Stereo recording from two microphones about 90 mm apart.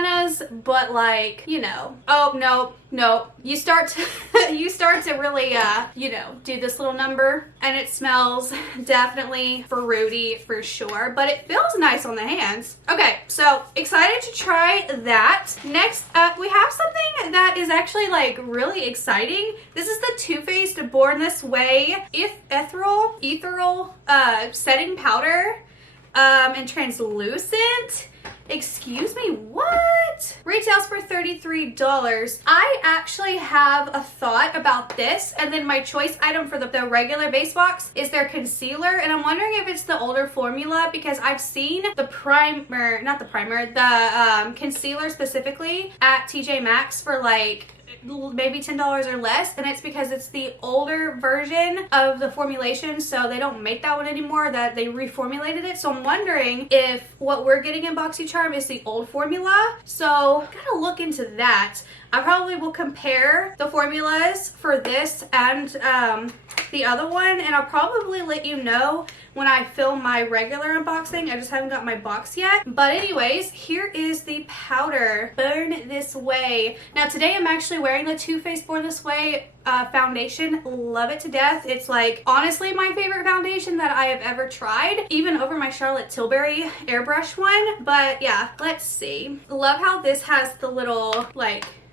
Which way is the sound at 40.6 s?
20° right (ahead or behind).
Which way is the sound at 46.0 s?
20° right (ahead or behind).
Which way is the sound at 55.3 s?
20° right (ahead or behind).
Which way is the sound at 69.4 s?
20° right (ahead or behind).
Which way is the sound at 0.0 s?
15° right (ahead or behind).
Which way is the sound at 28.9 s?
20° right (ahead or behind).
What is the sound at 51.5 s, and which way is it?
A woman's voice, 20° right (ahead or behind).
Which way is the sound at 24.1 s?
20° right (ahead or behind).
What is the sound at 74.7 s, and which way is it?
A woman's voice, 20° right (ahead or behind).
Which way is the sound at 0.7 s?
20° right (ahead or behind).